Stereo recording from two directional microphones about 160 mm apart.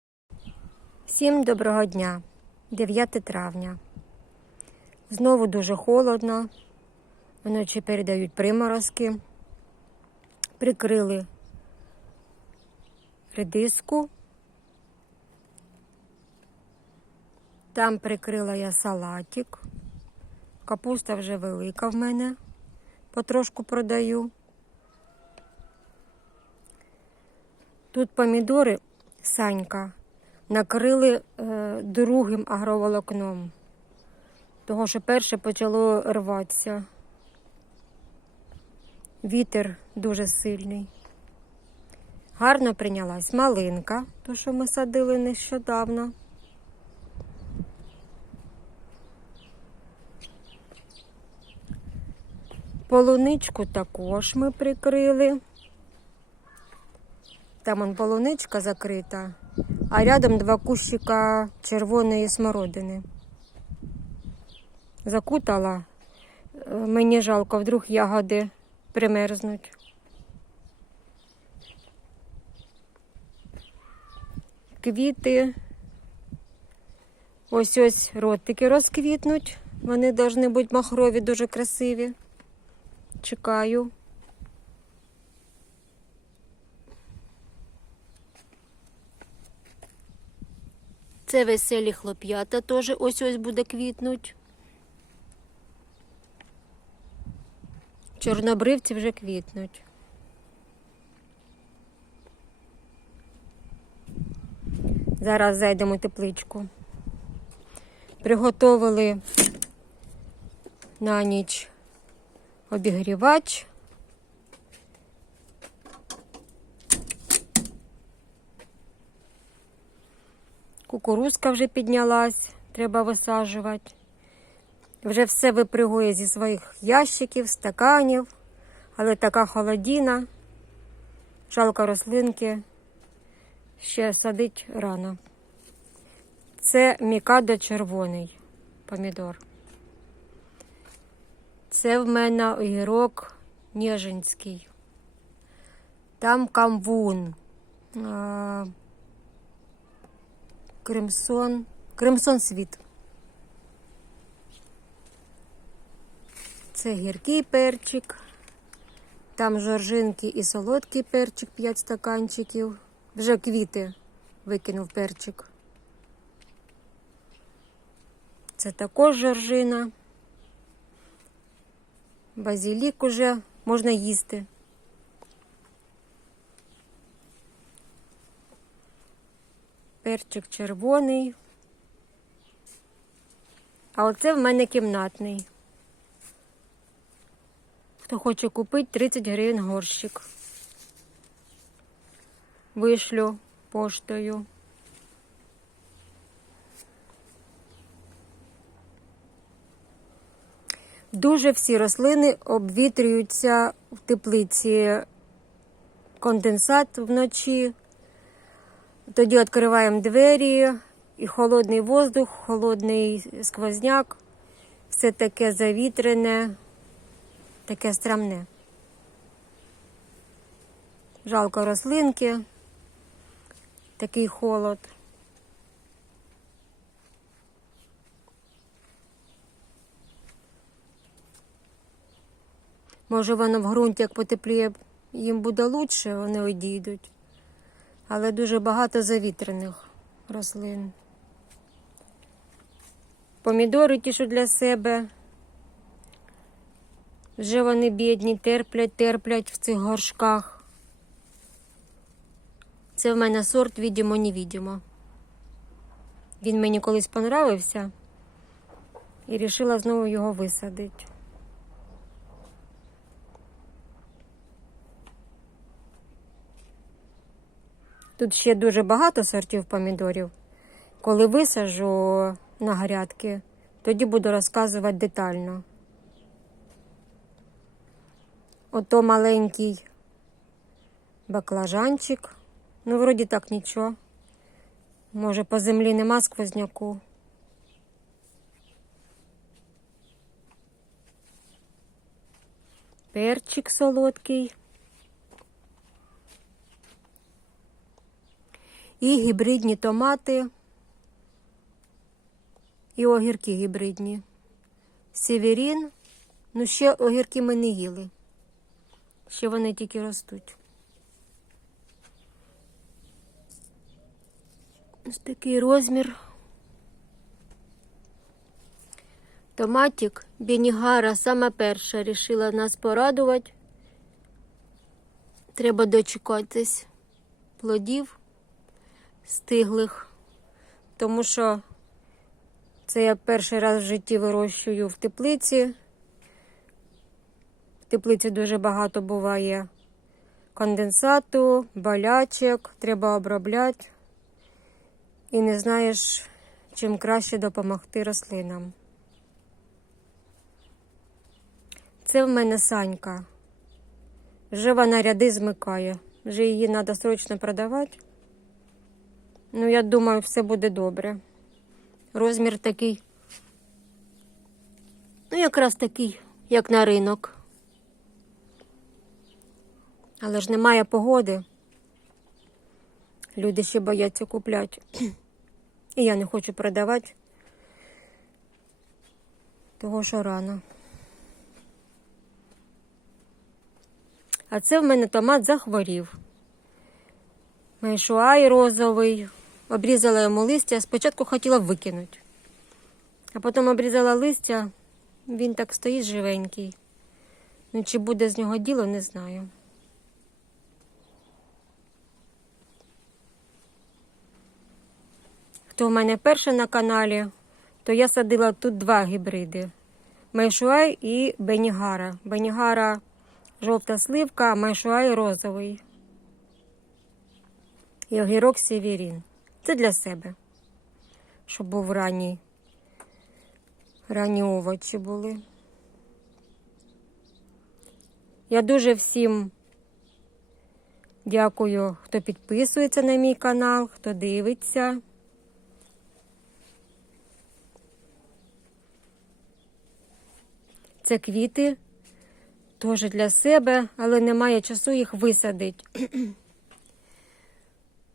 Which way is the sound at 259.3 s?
15° right (ahead or behind).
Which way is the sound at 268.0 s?
10° right (ahead or behind).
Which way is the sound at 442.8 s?
10° right (ahead or behind).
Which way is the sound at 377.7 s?
15° right (ahead or behind).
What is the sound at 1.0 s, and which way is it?
Speech, 10° right (ahead or behind).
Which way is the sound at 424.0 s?
15° right (ahead or behind).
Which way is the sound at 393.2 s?
10° right (ahead or behind).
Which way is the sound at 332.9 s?
15° right (ahead or behind).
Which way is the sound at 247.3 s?
5° right (ahead or behind).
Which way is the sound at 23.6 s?
15° right (ahead or behind).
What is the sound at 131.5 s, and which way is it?
Speech, 10° right (ahead or behind).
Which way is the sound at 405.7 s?
10° right (ahead or behind).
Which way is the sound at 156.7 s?
15° right (ahead or behind).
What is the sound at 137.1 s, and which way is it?
Speech, 10° right (ahead or behind).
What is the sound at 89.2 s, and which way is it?
Walk, 70° right (ahead or behind).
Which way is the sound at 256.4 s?
5° left (ahead or behind).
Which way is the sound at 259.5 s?
10° right (ahead or behind).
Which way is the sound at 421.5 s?
10° right (ahead or behind).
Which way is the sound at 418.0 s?
15° right (ahead or behind).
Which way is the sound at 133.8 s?
10° right (ahead or behind).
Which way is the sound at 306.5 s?
5° right (ahead or behind).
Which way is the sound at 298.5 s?
10° right (ahead or behind).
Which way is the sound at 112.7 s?
5° right (ahead or behind).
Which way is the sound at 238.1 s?
15° right (ahead or behind).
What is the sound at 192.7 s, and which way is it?
Speech, 10° right (ahead or behind).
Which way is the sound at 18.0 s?
10° right (ahead or behind).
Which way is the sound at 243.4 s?
5° right (ahead or behind).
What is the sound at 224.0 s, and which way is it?
Speech, 15° right (ahead or behind).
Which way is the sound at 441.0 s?
10° right (ahead or behind).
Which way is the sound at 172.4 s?
20° right (ahead or behind).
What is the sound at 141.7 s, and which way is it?
A woman's voice, 5° right (ahead or behind).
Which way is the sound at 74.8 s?
10° right (ahead or behind).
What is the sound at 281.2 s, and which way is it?
Speech, 20° right (ahead or behind).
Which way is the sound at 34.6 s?
10° right (ahead or behind).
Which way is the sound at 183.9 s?
10° right (ahead or behind).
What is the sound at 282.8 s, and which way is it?
A woman's voice, 5° right (ahead or behind).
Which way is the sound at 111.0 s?
Centre (ahead or behind).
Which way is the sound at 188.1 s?
10° right (ahead or behind).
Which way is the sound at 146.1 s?
15° right (ahead or behind).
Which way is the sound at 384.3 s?
10° right (ahead or behind).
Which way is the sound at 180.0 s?
15° right (ahead or behind).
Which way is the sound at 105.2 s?
10° right (ahead or behind).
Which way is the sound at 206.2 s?
15° right (ahead or behind).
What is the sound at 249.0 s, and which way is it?
Speech, 10° left (ahead or behind).